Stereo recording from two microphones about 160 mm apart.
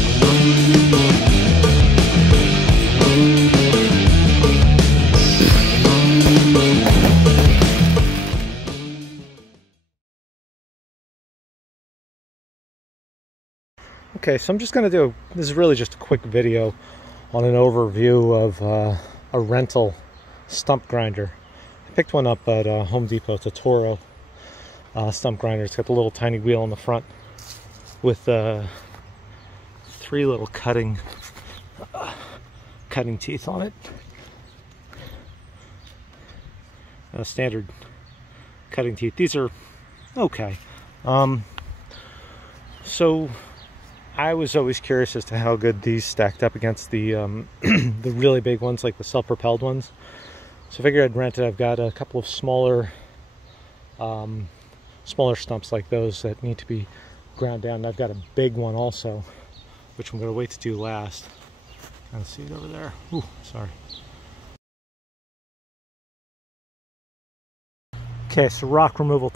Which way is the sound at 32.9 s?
10° left (ahead or behind).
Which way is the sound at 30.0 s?
5° left (ahead or behind).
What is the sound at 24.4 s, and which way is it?
Speech, 20° left (ahead or behind).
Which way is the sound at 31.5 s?
10° left (ahead or behind).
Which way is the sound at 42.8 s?
10° left (ahead or behind).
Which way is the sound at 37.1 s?
10° left (ahead or behind).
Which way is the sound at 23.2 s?
40° left (ahead or behind).